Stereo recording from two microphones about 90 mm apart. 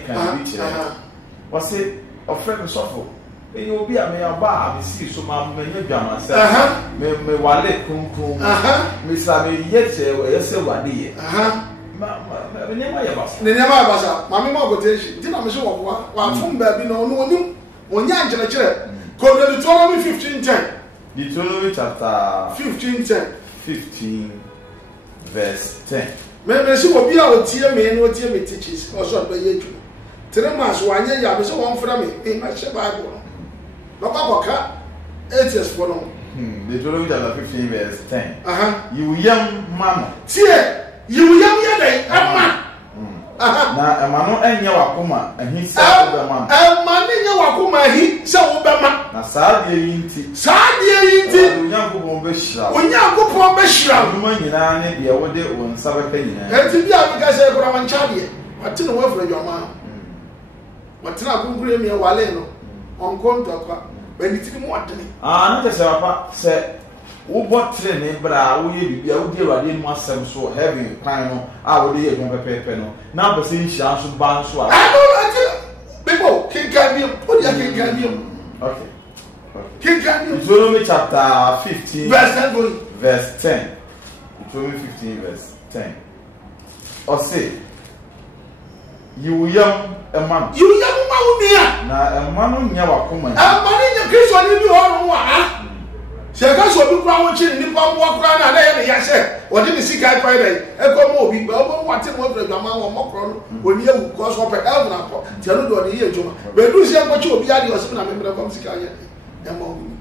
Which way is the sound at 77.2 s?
15° left (ahead or behind).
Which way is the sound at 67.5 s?
20° left (ahead or behind).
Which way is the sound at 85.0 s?
35° left (ahead or behind).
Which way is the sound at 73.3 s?
20° left (ahead or behind).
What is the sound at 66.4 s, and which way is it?
Speech, 35° left (ahead or behind).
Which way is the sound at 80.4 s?
25° left (ahead or behind).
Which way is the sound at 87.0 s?
25° left (ahead or behind).